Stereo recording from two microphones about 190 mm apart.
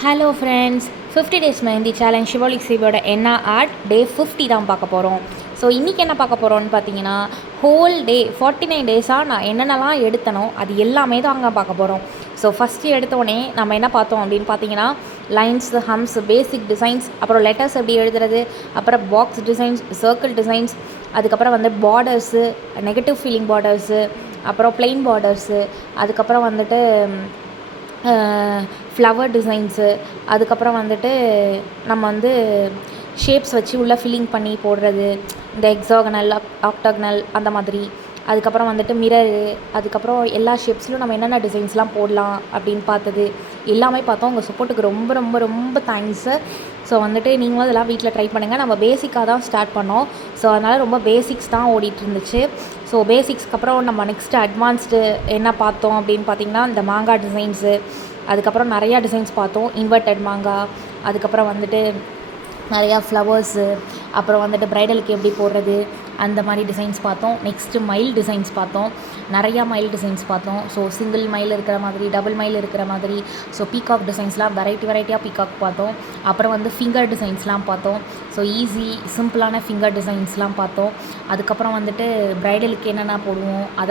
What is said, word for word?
Hello friends, fifty days mehndi challenge Shivalik சேவியோட என்ன art day fifty தான் பார்க்க போகிறோம். ஸோ இன்றைக்கி என்ன பார்க்க போகிறோன்னு பார்த்தீங்கன்னா, ஹோல் டே ஃபார்ட்டி நைன் டேஸாக நான் என்னென்னலாம் எடுத்தனோ அது எல்லாமே தான் அங்கே பார்க்க போகிறோம். ஸோ ஃபஸ்ட்டு எடுத்தோடனே நம்ம என்ன பார்த்தோம் அப்படின்னு பார்த்தீங்கன்னா, லைன்ஸ், ஹம்ஸ், பேசிக் டிசைன்ஸ், அப்புறம் லெட்டர்ஸ் எப்படி எழுதுறது, அப்புறம் பாக்ஸ் டிசைன்ஸ், சர்க்கிள் டிசைன்ஸ், அதுக்கப்புறம் வந்து பார்டர்ஸு, நெகட்டிவ் ஃபீலிங் பார்டர்ஸு, அப்புறம் பிளெயின் பார்டர்ஸு, அதுக்கப்புறம் வந்துட்டு ஃப்ளவர் டிசைன்ஸு, அதுக்கப்புறம் வந்துட்டு நம்ம வந்து ஷேப்ஸ் வச்சு உள்ளே ஃபில்லிங் பண்ணி போடுறது, இந்த எக்ஸாகனல், ஆக்டாகனல் அந்த மாதிரி, அதுக்கப்புறம் வந்துட்டு மிரரு, அதுக்கப்புறம் எல்லா ஷேப்ஸ்லையும் நம்ம என்னென்ன டிசைன்ஸ்லாம் போடலாம் அப்படின்னு பார்த்தது எல்லாமே பார்த்தோம். உங்கள் சப்போர்ட்டுக்கு ரொம்ப ரொம்ப ரொம்ப தேங்க்ஸு. ஸோ வந்துட்டு நீங்களும் அதெல்லாம் வீட்டில் ட்ரை பண்ணுங்கள். நம்ம பேசிக்காக தான் ஸ்டார்ட் பண்ணோம். ஸோ அதனால் ரொம்ப பேசிக்ஸ் தான் ஓடிட்டு இருந்துச்சு. ஸோ பேசிக்ஸ்க்கு அப்புறம் நம்ம நெக்ஸ்ட்டு அட்வான்ஸ்டு என்ன பார்த்தோம் அப்படின்னு பார்த்திங்கன்னா, இந்த மாங்காய் டிசைன்ஸு, அதுக்கப்புறம் நிறையா டிசைன்ஸ் பார்த்தோம். இன்வெர்டட் மாங்காய், அதுக்கப்புறம் வந்துட்டு நிறையா ஃப்ளவர்ஸு, அப்புறம் வந்துட்டு ப்ரைடலுக்கு எப்படி போடுறது அந்த மாதிரி டிசைன்ஸ் பார்த்தோம். நெக்ஸ்ட்டு மைல் டிசைன்ஸ் பார்த்தோம். நிறையா மைல் டிசைன்ஸ் பார்த்தோம். ஸோ சிங்கிள் மைல் இருக்கிற மாதிரி, டபுள் மைல் இருக்கிற மாதிரி, ஸோ பீகாக் டிசைன்ஸ்லாம் வெரைட்டி வெரைட்டியாக பீகாக் பார்த்தோம். அப்புறம் வந்து ஃபிங்கர் டிசைன்ஸ்லாம் பார்த்தோம். ஸோ ஈஸி சிம்பிளான ஃபிங்கர் டிசைன்ஸ்லாம் பார்த்தோம். அதுக்கப்புறம் வந்துட்டு ப்ரைடலுக்கு என்னென்ன போடுவோம் அதை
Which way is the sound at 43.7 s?
20° right (ahead or behind).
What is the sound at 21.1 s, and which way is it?
A woman's voice, 20° right (ahead or behind).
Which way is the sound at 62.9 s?
15° right (ahead or behind).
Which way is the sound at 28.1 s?
25° right (ahead or behind).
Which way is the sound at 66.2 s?
35° right (ahead or behind).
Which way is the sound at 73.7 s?
20° right (ahead or behind).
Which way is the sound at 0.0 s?
30° right (ahead or behind).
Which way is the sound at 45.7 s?
15° right (ahead or behind).